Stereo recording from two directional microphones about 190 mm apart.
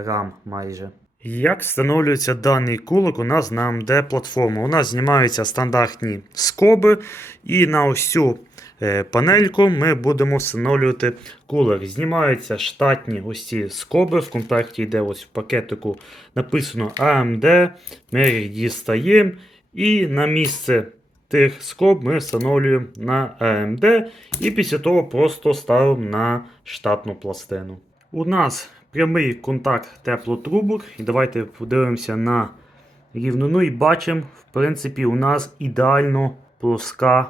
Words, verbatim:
рам майже. Як встановлюється даний кулик у нас на ей ем ді платформу? У нас знімаються стандартні скоби, і на ось цю панельку ми будемо встановлювати кулер. Знімаються штатні ось ці скоби, в комплекті йде ось в пакетику написано ей ем ді, ми їх дістаємо і на місце тих скоб ми встановлюємо на ей ем ді і після того просто ставимо на штатну пластину. У нас прямий контакт теплотрубок, і давайте подивимося на рівнину і бачимо, в принципі, у нас ідеально плоска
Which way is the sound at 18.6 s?
Centre (ahead or behind).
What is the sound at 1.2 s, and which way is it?
Speech, 10° left (ahead or behind).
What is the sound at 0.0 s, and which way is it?
Speech, 15° right (ahead or behind).